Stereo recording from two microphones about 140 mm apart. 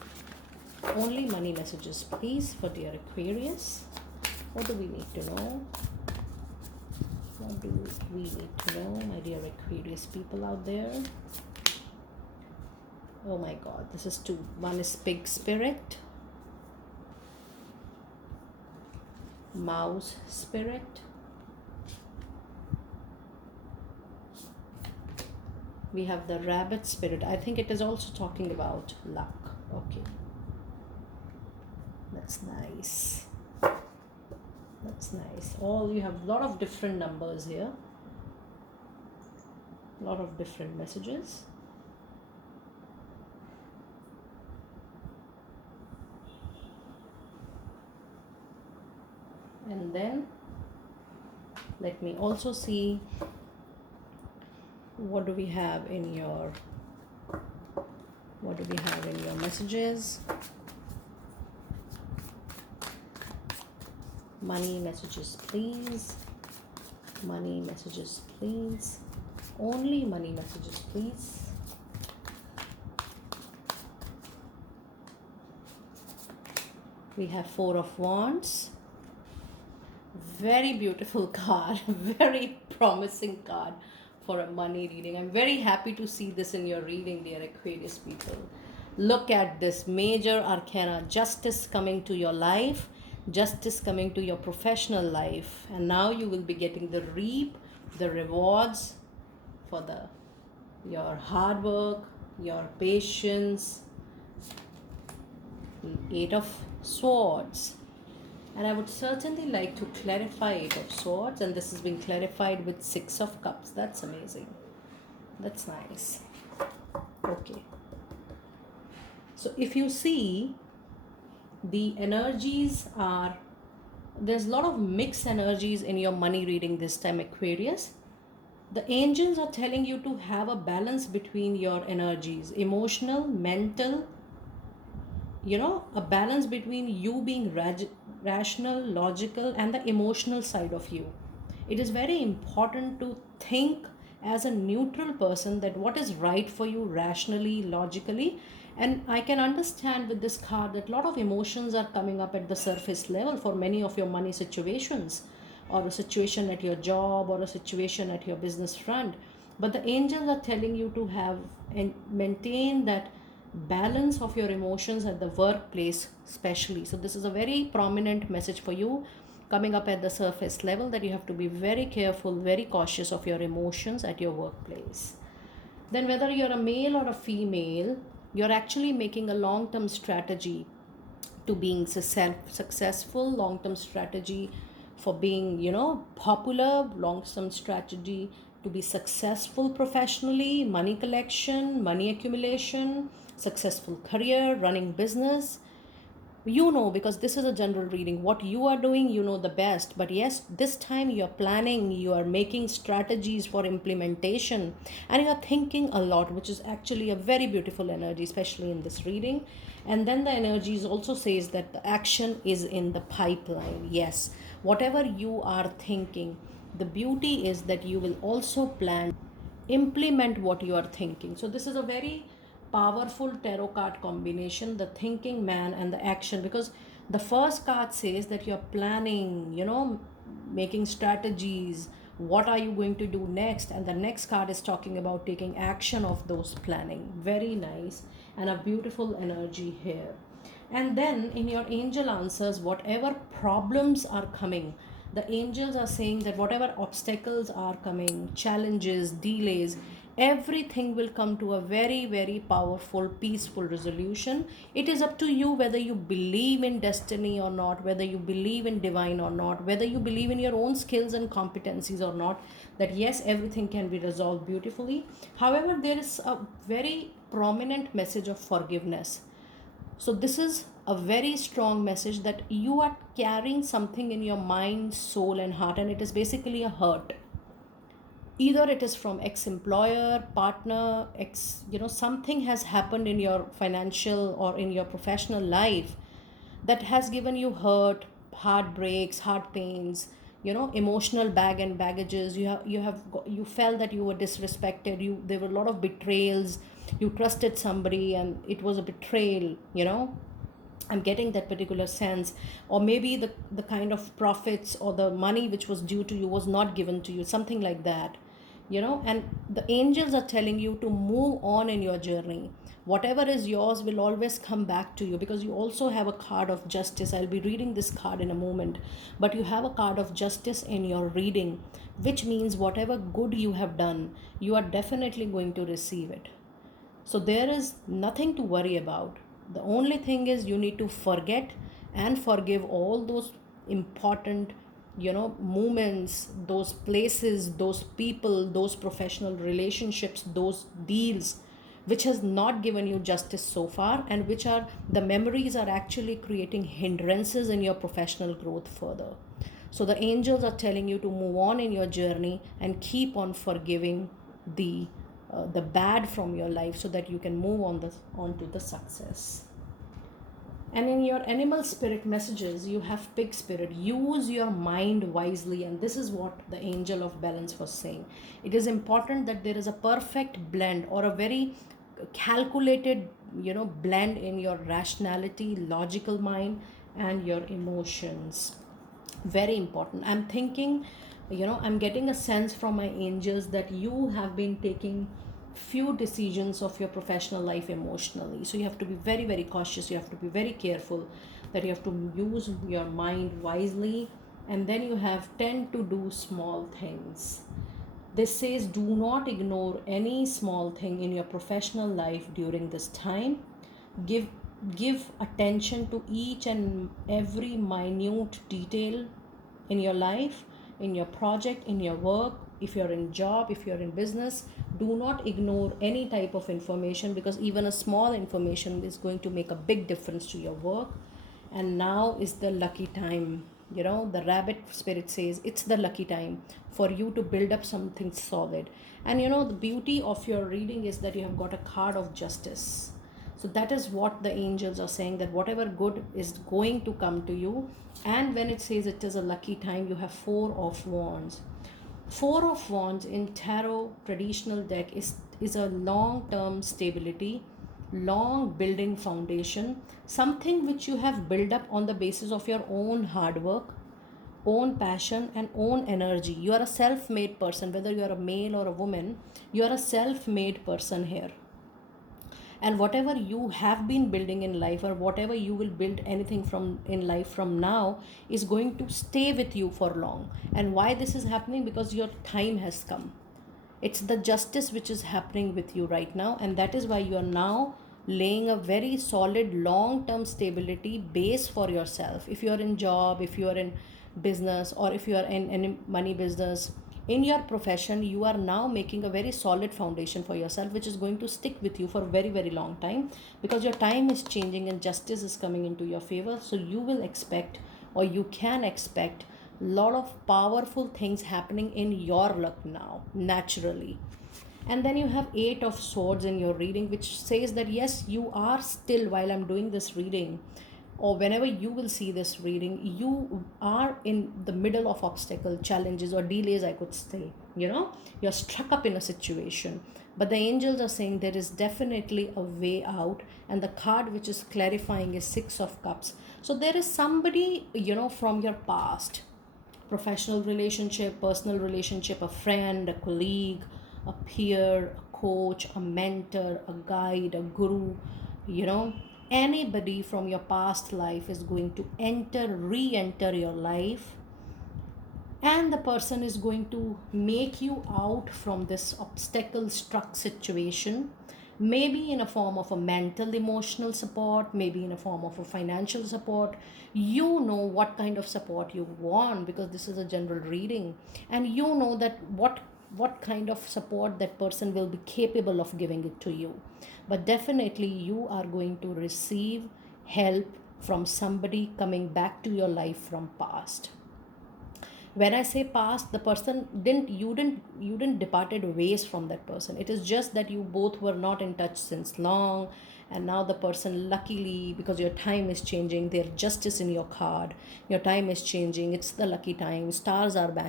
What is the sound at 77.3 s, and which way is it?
Speech, 55° left (ahead or behind).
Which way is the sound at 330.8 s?
60° left (ahead or behind).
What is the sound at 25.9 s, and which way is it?
A woman's voice, 55° left (ahead or behind).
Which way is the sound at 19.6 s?
55° left (ahead or behind).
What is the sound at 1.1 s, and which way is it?
A woman's voice, 65° left (ahead or behind).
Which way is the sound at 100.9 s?
50° left (ahead or behind).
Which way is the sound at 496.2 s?
50° left (ahead or behind).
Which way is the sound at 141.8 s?
50° left (ahead or behind).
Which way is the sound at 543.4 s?
60° left (ahead or behind).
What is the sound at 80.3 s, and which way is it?
Speech, 55° left (ahead or behind).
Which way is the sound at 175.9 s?
50° left (ahead or behind).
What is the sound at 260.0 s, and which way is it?
A woman's voice, 55° left (ahead or behind).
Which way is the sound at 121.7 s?
45° left (ahead or behind).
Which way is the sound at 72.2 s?
15° left (ahead or behind).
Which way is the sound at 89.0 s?
50° left (ahead or behind).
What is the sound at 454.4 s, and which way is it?
A woman's voice, 55° left (ahead or behind).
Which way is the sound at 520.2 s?
65° left (ahead or behind).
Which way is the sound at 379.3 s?
50° left (ahead or behind).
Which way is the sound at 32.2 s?
60° left (ahead or behind).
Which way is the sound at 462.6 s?
55° left (ahead or behind).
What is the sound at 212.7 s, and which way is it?
A woman's voice, 50° left (ahead or behind).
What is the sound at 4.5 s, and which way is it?
Speech, 15° left (ahead or behind).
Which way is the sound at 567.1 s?
55° left (ahead or behind).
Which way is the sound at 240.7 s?
50° left (ahead or behind).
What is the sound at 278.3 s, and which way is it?
A woman's voice, 55° left (ahead or behind).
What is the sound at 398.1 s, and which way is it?
Speech, 45° left (ahead or behind).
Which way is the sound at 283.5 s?
55° left (ahead or behind).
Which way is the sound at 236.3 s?
65° left (ahead or behind).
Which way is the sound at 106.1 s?
50° left (ahead or behind).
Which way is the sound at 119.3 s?
60° left (ahead or behind).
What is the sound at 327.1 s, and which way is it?
Speech, 55° left (ahead or behind).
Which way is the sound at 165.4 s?
55° left (ahead or behind).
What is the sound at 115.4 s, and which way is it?
A woman's voice, 50° left (ahead or behind).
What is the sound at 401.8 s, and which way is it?
Speech, 50° left (ahead or behind).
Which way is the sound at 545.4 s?
55° left (ahead or behind).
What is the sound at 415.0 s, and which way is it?
A woman's voice, 55° left (ahead or behind).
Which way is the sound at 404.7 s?
45° left (ahead or behind).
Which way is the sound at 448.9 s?
55° left (ahead or behind).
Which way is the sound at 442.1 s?
50° left (ahead or behind).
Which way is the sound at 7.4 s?
15° left (ahead or behind).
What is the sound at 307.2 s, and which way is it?
A woman's voice, 55° left (ahead or behind).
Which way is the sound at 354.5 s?
65° left (ahead or behind).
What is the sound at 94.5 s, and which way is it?
A woman's voice, 55° left (ahead or behind).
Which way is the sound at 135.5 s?
50° left (ahead or behind).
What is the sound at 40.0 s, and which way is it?
Speech, 50° left (ahead or behind).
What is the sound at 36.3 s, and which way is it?
Speech, 45° left (ahead or behind).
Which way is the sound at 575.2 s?
60° left (ahead or behind).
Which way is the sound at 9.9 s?
55° left (ahead or behind).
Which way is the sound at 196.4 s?
55° left (ahead or behind).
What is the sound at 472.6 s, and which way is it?
Speech, 55° left (ahead or behind).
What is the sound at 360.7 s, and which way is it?
A woman's voice, 50° left (ahead or behind).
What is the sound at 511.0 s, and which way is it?
Speech, 60° left (ahead or behind).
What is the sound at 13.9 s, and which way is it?
A woman's voice, 50° left (ahead or behind).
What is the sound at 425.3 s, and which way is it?
A woman's voice, 60° left (ahead or behind).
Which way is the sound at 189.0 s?
50° left (ahead or behind).